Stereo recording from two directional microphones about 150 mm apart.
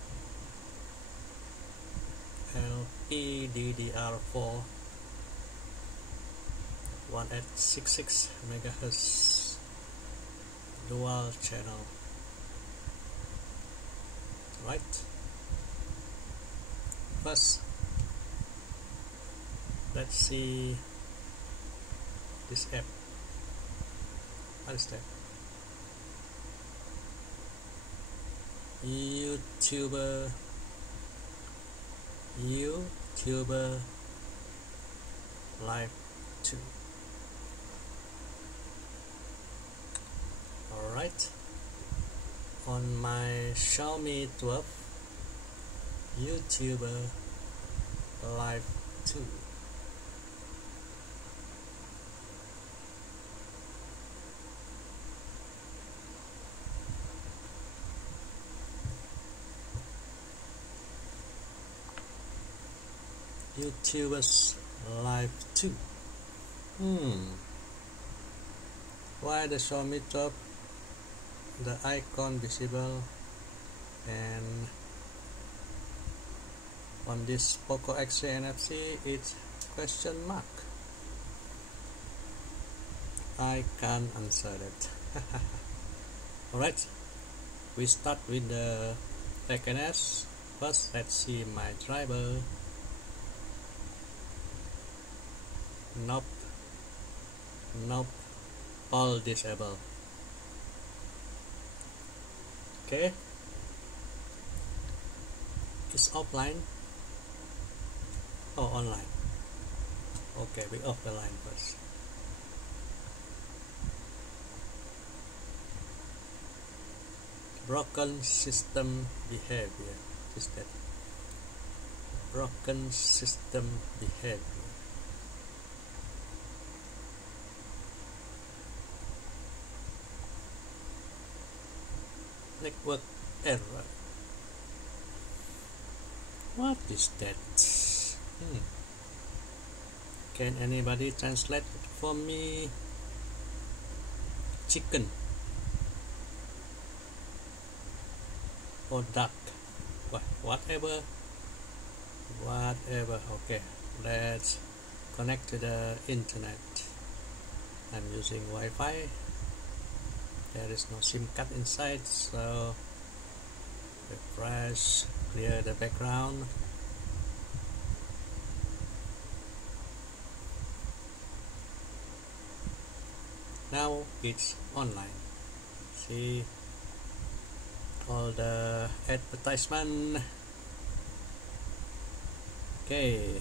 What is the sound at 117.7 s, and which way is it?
Speech, 35° left (ahead or behind).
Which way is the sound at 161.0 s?
30° left (ahead or behind).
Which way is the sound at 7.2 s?
35° left (ahead or behind).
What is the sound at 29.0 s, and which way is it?
Speech, 35° left (ahead or behind).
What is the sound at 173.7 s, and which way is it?
Speech, 40° left (ahead or behind).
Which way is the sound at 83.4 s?
45° left (ahead or behind).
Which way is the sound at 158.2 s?
35° left (ahead or behind).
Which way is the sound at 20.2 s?
30° left (ahead or behind).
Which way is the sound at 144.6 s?
40° left (ahead or behind).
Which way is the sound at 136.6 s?
45° left (ahead or behind).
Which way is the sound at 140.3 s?
40° left (ahead or behind).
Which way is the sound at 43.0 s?
30° left (ahead or behind).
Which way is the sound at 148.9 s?
40° left (ahead or behind).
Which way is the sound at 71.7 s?
25° left (ahead or behind).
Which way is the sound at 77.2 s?
30° left (ahead or behind).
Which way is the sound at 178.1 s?
35° left (ahead or behind).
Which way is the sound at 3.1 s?
30° left (ahead or behind).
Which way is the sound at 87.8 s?
40° left (ahead or behind).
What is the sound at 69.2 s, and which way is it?
Speech, 30° left (ahead or behind).